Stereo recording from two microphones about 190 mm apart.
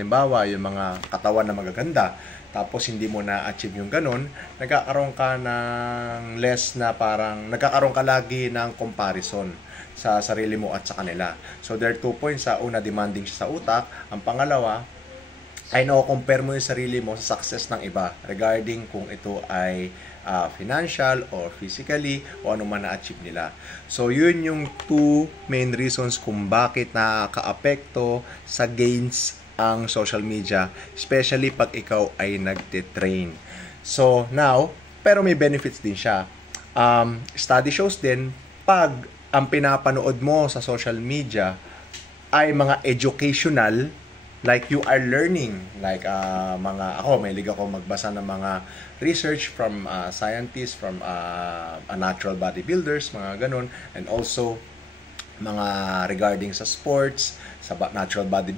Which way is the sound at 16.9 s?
10° left (ahead or behind).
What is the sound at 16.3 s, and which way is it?
A man's voice, 5° right (ahead or behind).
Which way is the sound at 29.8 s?
5° left (ahead or behind).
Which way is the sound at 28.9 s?
10° right (ahead or behind).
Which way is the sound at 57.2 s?
10° left (ahead or behind).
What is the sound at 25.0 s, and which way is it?
Speech, 10° right (ahead or behind).